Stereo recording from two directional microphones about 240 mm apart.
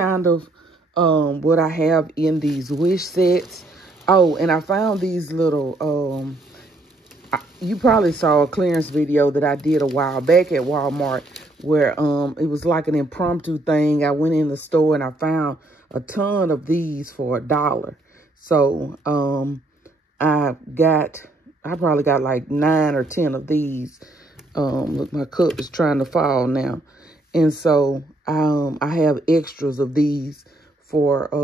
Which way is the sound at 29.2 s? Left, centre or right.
Left.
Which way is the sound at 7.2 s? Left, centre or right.
Centre.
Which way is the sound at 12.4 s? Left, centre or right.
Centre.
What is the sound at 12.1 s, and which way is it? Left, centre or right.
Speech, left.